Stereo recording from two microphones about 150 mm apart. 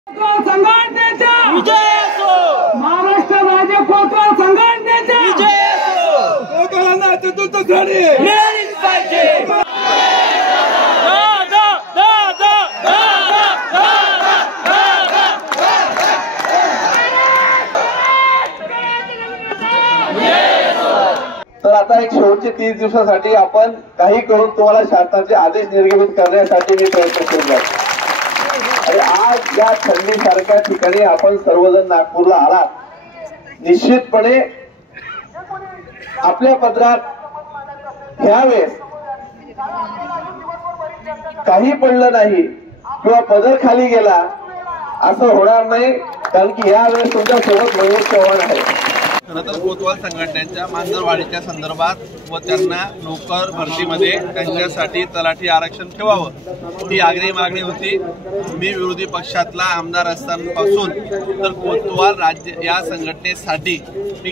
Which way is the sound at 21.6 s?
40° left (ahead or behind).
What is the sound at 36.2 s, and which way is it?
Speech, 65° left (ahead or behind).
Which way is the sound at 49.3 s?
5° left (ahead or behind).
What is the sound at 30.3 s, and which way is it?
A man's voice, 50° left (ahead or behind).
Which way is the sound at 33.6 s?
60° left (ahead or behind).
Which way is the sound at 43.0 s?
40° left (ahead or behind).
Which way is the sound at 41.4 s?
40° left (ahead or behind).